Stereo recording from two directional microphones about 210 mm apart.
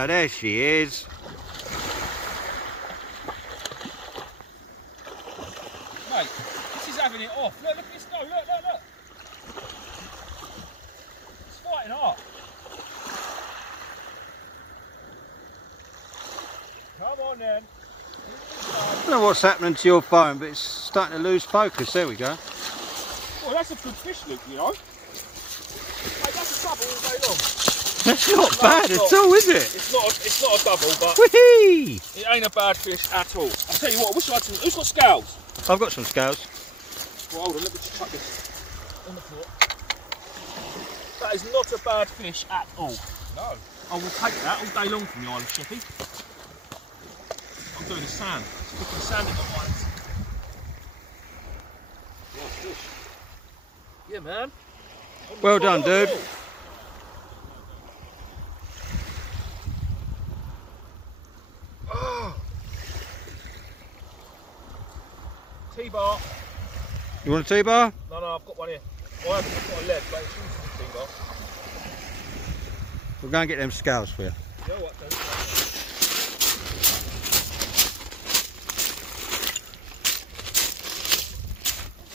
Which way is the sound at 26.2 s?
10° left (ahead or behind).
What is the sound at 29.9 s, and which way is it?
Speech, 35° left (ahead or behind).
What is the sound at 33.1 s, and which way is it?
Speech, 10° left (ahead or behind).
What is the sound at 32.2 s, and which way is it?
Speech, 30° left (ahead or behind).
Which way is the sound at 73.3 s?
5° left (ahead or behind).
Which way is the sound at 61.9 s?
Centre (ahead or behind).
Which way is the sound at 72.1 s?
55° right (ahead or behind).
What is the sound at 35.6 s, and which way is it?
Speech, 5° left (ahead or behind).